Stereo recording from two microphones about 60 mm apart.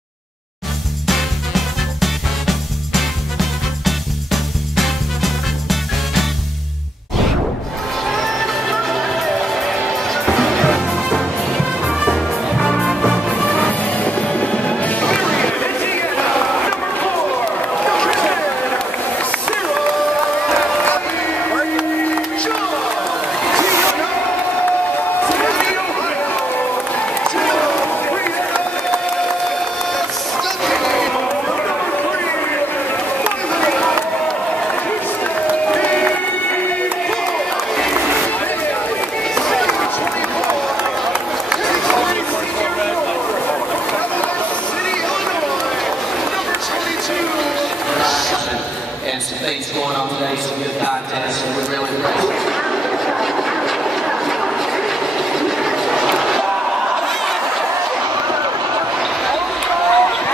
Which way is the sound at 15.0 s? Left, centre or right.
Centre.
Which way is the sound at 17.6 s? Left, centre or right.
Centre.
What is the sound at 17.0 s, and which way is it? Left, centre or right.
Run, left.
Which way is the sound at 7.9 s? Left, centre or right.
Centre.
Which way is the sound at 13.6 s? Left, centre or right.
Left.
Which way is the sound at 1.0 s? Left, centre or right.
Centre.